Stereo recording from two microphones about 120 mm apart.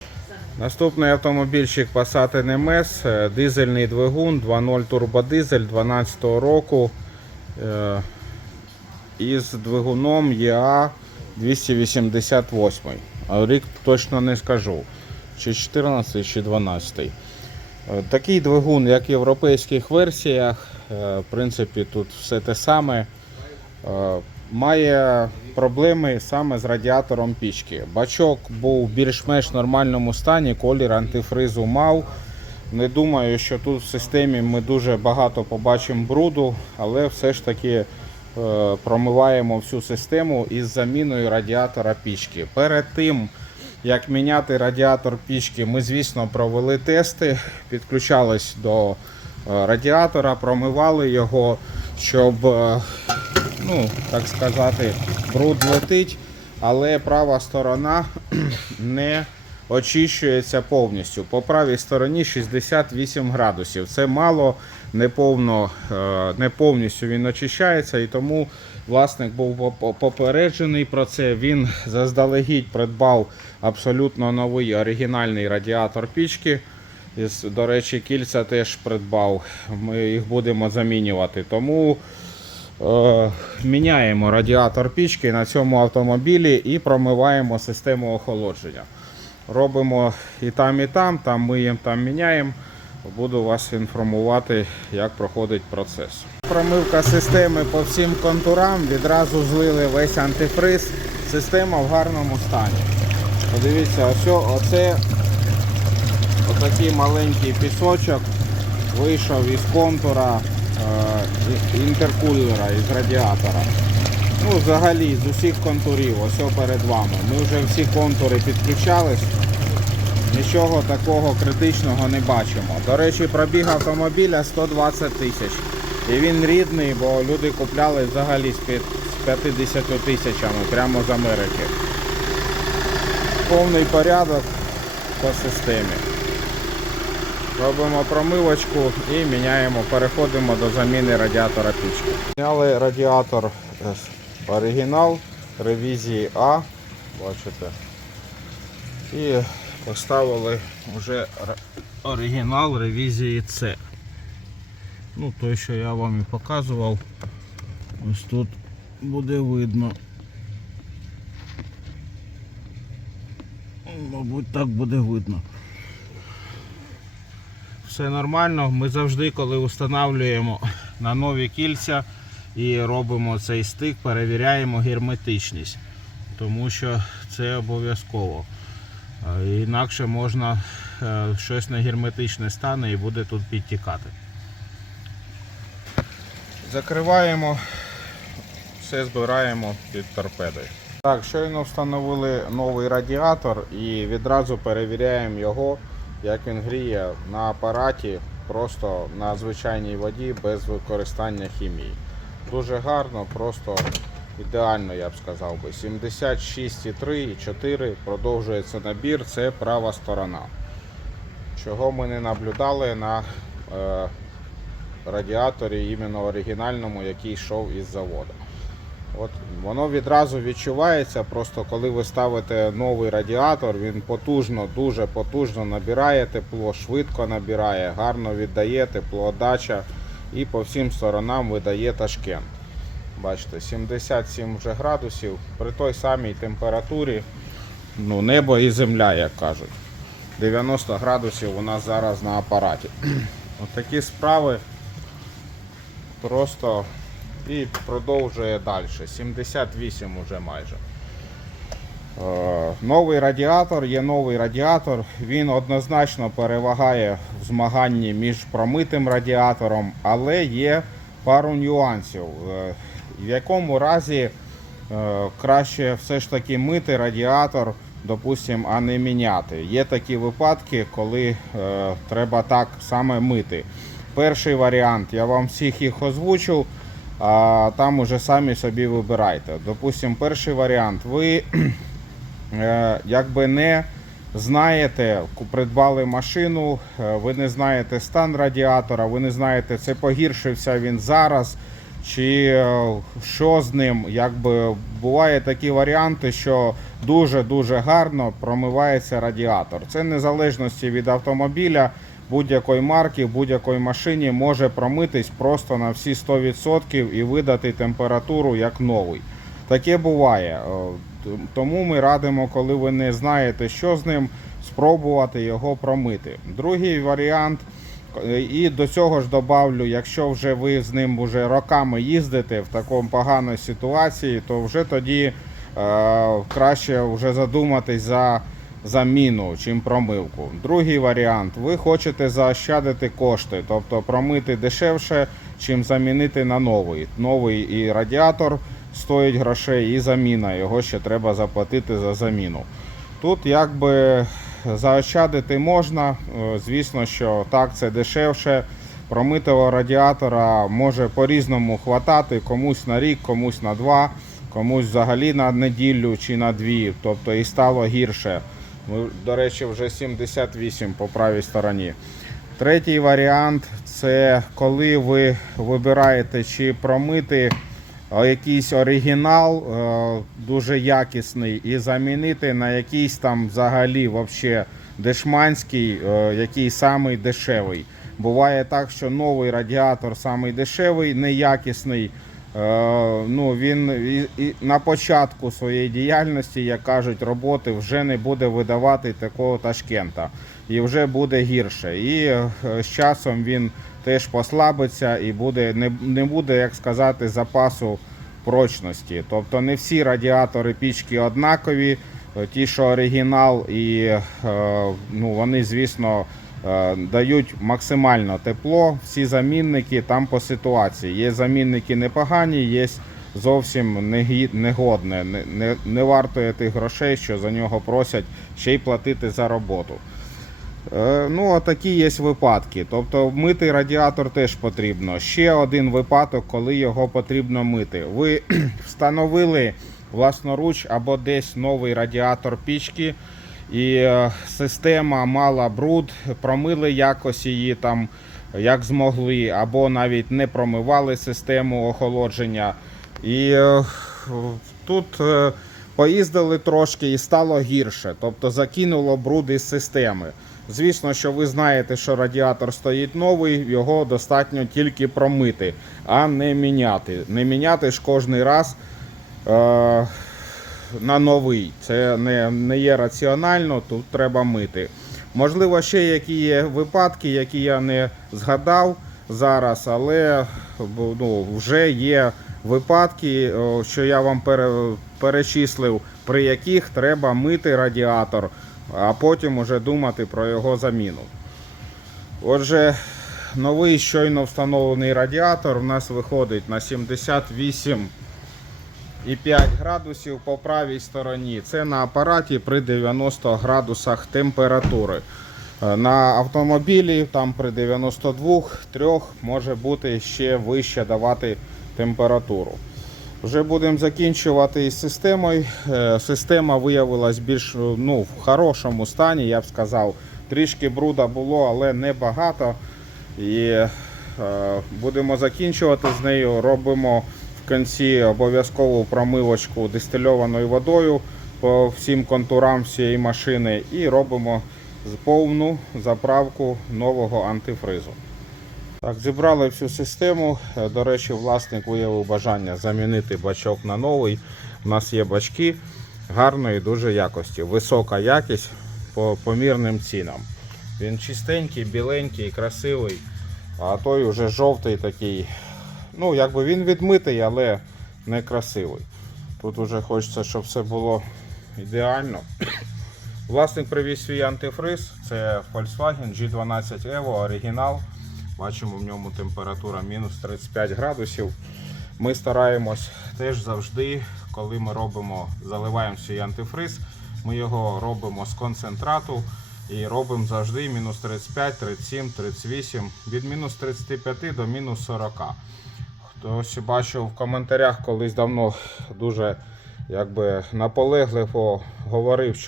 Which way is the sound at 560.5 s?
15° right (ahead or behind).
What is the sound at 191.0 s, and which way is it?
Speech, 20° right (ahead or behind).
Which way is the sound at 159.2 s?
15° right (ahead or behind).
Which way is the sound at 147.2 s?
15° left (ahead or behind).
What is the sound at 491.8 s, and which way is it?
Speech, 30° right (ahead or behind).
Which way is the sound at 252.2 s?
20° right (ahead or behind).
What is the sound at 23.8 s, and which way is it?
Speech, 30° right (ahead or behind).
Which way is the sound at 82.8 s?
55° right (ahead or behind).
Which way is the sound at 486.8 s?
5° right (ahead or behind).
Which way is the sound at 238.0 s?
45° right (ahead or behind).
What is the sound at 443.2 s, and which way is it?
Speech, 20° right (ahead or behind).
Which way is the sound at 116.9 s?
15° right (ahead or behind).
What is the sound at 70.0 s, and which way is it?
Speech, 55° right (ahead or behind).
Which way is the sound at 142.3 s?
20° left (ahead or behind).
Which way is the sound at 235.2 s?
10° right (ahead or behind).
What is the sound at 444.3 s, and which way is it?
Speech, 15° right (ahead or behind).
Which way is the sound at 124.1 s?
30° right (ahead or behind).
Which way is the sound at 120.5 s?
10° right (ahead or behind).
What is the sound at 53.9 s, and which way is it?
Speech, 15° right (ahead or behind).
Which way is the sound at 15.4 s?
35° right (ahead or behind).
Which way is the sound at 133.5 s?
25° right (ahead or behind).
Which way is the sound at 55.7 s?
40° right (ahead or behind).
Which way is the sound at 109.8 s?
20° right (ahead or behind).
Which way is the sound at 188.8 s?
5° left (ahead or behind).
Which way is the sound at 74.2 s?
15° right (ahead or behind).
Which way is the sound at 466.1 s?
25° right (ahead or behind).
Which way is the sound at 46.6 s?
30° right (ahead or behind).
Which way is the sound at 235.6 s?
5° left (ahead or behind).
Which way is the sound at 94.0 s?
20° right (ahead or behind).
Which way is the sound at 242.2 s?
40° right (ahead or behind).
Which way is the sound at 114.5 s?
10° right (ahead or behind).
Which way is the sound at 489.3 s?
20° right (ahead or behind).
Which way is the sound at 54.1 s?
30° right (ahead or behind).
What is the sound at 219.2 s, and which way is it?
Speech, 10° right (ahead or behind).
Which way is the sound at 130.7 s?
15° right (ahead or behind).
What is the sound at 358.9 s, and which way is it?
Speech, 10° right (ahead or behind).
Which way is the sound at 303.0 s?
20° right (ahead or behind).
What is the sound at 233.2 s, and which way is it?
Speech, 5° left (ahead or behind).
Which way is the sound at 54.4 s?
15° right (ahead or behind).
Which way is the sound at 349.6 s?
20° right (ahead or behind).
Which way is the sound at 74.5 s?
Centre (ahead or behind).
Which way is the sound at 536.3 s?
15° right (ahead or behind).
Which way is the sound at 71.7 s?
45° right (ahead or behind).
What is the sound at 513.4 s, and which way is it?
Speech, 20° right (ahead or behind).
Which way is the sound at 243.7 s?
20° right (ahead or behind).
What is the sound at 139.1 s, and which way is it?
Speech, 15° right (ahead or behind).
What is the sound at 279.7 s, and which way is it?
Speech, 20° right (ahead or behind).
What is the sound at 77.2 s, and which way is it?
Speech, 10° right (ahead or behind).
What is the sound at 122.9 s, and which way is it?
Speech, 20° right (ahead or behind).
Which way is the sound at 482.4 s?
25° right (ahead or behind).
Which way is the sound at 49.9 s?
15° right (ahead or behind).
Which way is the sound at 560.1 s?
25° right (ahead or behind).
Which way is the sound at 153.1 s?
10° right (ahead or behind).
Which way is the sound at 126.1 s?
20° right (ahead or behind).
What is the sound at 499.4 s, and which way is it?
Speech, 15° right (ahead or behind).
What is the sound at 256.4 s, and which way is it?
Speech, 20° right (ahead or behind).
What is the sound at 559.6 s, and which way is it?
Speech, 5° right (ahead or behind).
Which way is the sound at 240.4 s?
20° right (ahead or behind).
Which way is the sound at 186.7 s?
10° left (ahead or behind).